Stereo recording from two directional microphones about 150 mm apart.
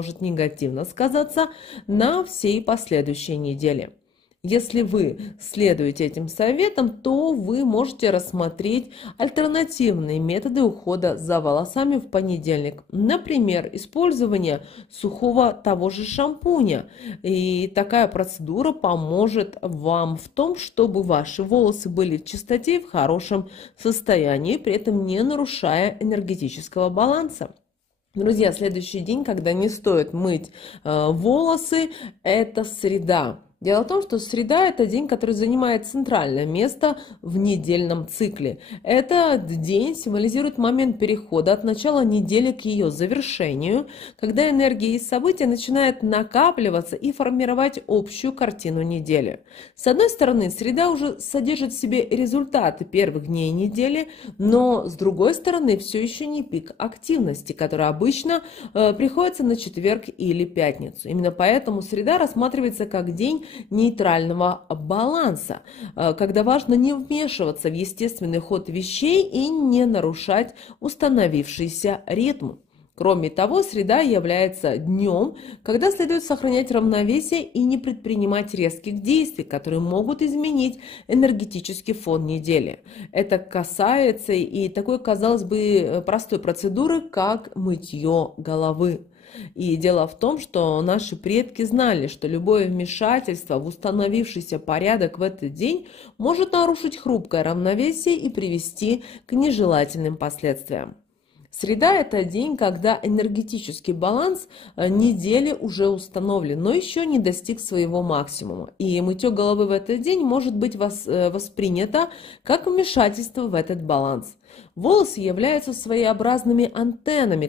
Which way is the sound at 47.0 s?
40° left (ahead or behind).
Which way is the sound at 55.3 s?
35° left (ahead or behind).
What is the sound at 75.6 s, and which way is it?
A woman's voice, 25° left (ahead or behind).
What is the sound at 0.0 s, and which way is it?
Speech, 45° left (ahead or behind).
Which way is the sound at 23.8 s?
45° left (ahead or behind).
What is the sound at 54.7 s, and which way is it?
Speech, 20° left (ahead or behind).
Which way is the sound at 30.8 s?
40° left (ahead or behind).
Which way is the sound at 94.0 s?
40° left (ahead or behind).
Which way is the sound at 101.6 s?
25° left (ahead or behind).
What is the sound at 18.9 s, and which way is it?
Speech, 30° left (ahead or behind).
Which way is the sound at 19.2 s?
45° left (ahead or behind).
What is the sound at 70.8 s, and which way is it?
Speech, 45° left (ahead or behind).